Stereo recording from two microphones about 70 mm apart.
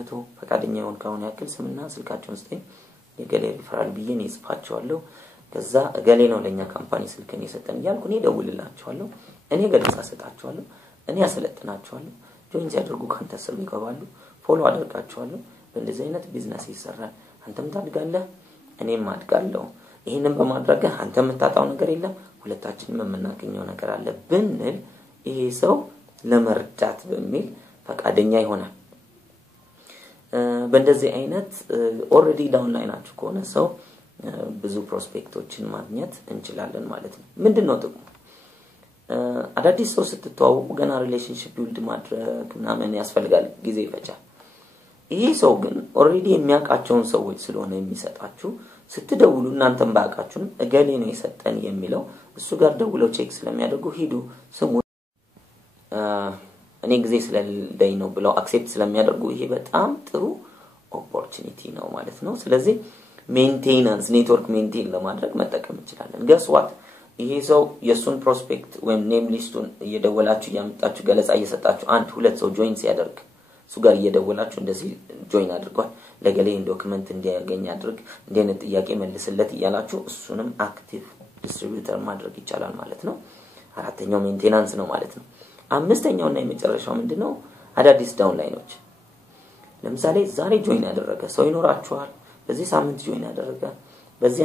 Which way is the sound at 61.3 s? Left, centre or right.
Right.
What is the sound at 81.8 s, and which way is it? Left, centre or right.
A man's voice, right.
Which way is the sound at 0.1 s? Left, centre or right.
Right.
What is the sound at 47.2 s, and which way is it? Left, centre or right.
Speech, right.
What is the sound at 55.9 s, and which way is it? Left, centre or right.
Speech, right.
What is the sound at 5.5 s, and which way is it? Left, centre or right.
Speech, right.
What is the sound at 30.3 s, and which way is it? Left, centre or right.
Speech, right.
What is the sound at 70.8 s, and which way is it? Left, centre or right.
A man's voice, right.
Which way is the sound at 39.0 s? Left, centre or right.
Right.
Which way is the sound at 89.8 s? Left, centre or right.
Right.